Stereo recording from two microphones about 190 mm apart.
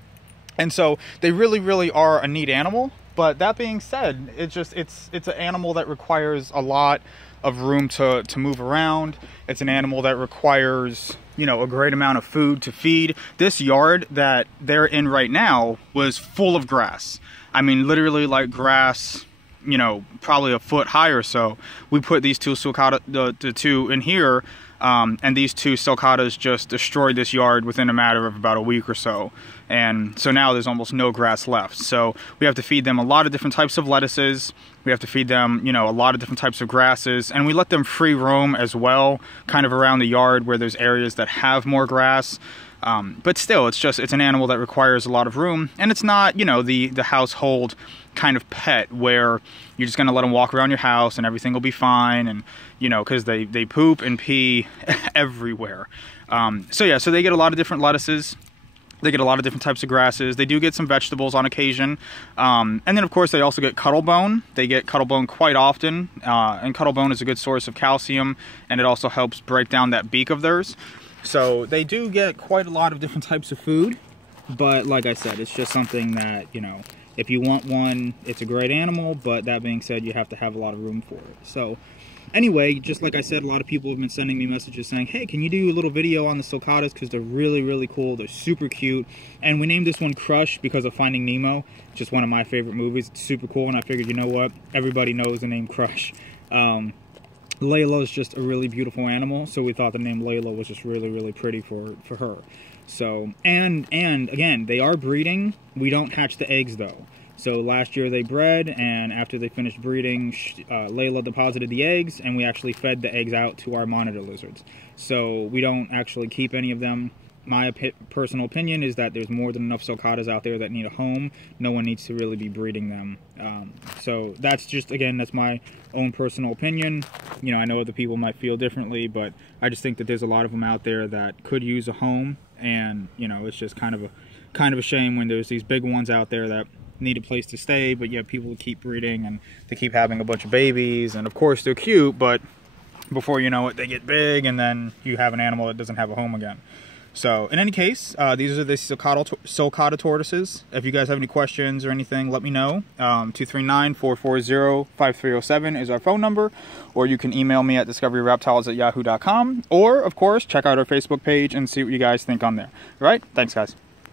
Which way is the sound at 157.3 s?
10° right (ahead or behind).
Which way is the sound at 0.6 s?
Centre (ahead or behind).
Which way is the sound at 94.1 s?
40° right (ahead or behind).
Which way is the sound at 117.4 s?
50° right (ahead or behind).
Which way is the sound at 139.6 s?
20° right (ahead or behind).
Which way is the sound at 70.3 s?
Centre (ahead or behind).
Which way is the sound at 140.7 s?
15° right (ahead or behind).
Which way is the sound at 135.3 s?
30° right (ahead or behind).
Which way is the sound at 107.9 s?
45° right (ahead or behind).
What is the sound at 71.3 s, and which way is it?
Speech, 20° right (ahead or behind).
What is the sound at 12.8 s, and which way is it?
Speech, 5° left (ahead or behind).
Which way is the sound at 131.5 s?
30° right (ahead or behind).